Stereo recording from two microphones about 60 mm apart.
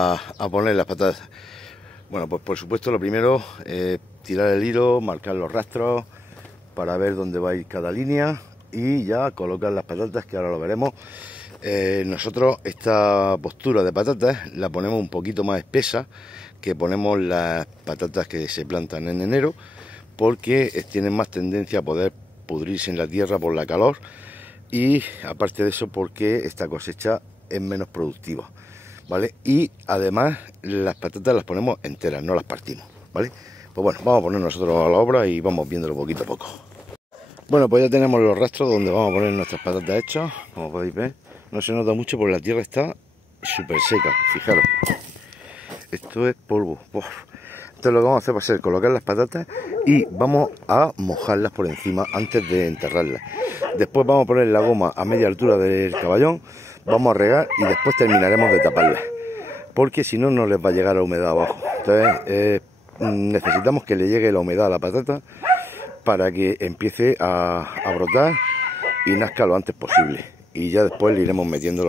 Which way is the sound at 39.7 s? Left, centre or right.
Right.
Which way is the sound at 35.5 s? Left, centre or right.
Right.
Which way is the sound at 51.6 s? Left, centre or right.
Right.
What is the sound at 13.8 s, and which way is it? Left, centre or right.
Speech, centre.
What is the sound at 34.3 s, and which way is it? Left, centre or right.
Speech, right.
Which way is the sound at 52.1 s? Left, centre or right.
Right.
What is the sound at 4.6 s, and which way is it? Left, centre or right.
Speech, centre.